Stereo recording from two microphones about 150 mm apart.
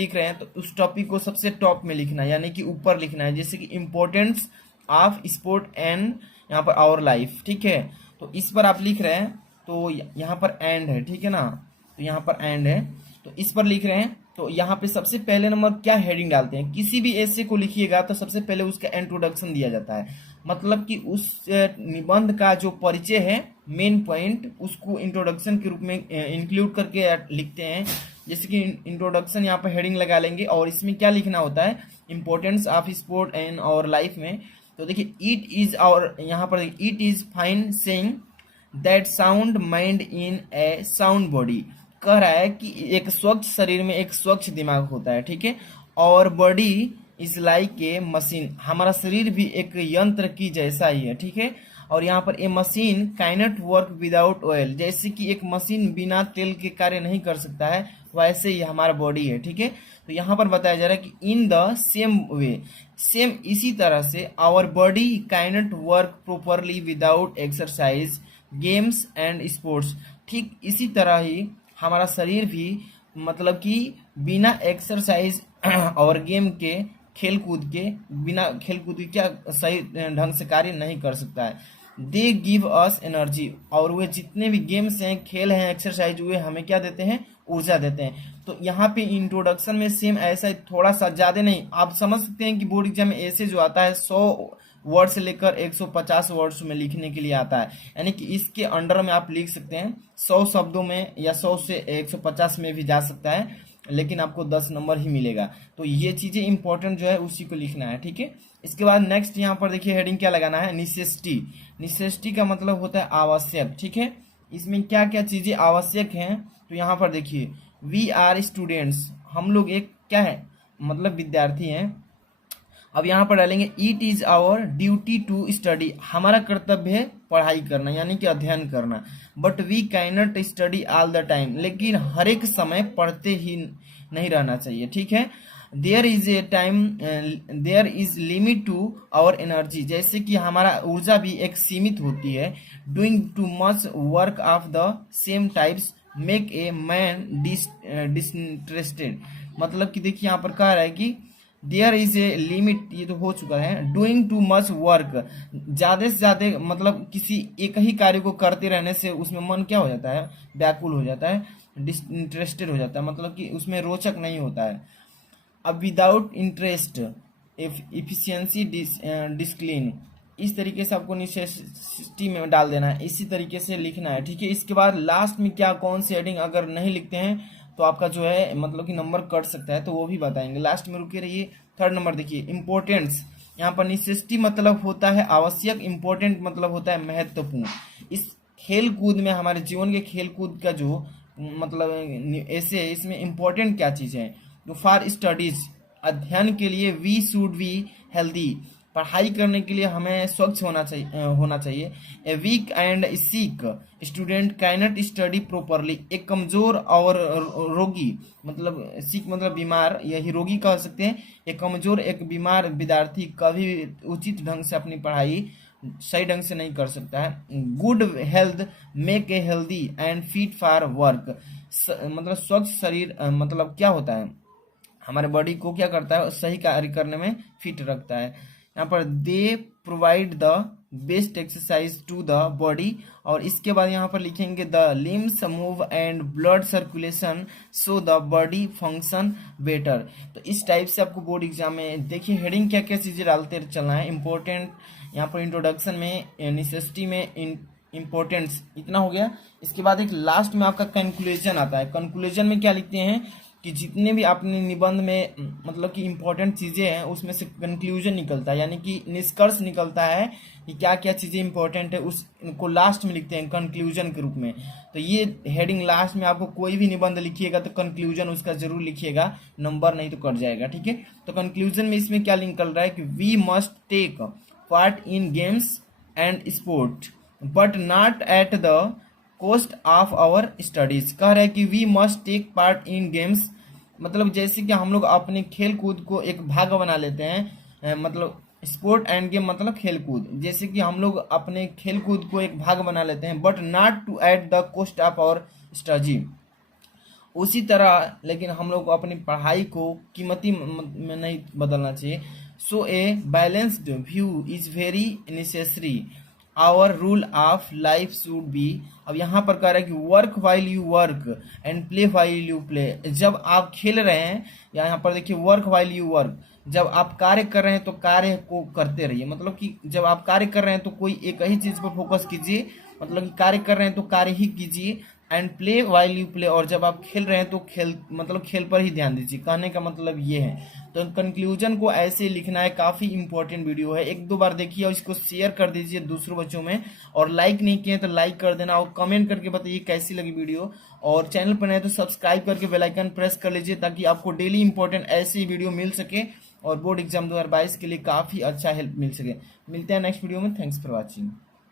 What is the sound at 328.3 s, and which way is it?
Speech, 60° left (ahead or behind).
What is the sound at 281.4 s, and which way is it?
Speech, 55° left (ahead or behind).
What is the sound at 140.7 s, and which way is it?
Speech, 60° left (ahead or behind).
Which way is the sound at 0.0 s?
55° left (ahead or behind).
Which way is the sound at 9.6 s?
55° left (ahead or behind).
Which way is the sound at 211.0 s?
55° left (ahead or behind).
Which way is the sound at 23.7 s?
55° left (ahead or behind).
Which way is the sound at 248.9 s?
40° left (ahead or behind).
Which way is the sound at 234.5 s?
60° left (ahead or behind).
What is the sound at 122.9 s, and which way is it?
Speech, 60° left (ahead or behind).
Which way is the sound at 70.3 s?
60° left (ahead or behind).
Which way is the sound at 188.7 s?
50° left (ahead or behind).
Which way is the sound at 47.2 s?
55° left (ahead or behind).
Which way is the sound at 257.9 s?
50° left (ahead or behind).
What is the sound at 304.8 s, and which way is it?
Speech, 55° left (ahead or behind).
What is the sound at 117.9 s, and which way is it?
Speech, 55° left (ahead or behind).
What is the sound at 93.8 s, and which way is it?
Speech, 60° left (ahead or behind).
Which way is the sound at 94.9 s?
55° left (ahead or behind).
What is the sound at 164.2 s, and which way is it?
Speech, 55° left (ahead or behind).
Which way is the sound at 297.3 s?
55° left (ahead or behind).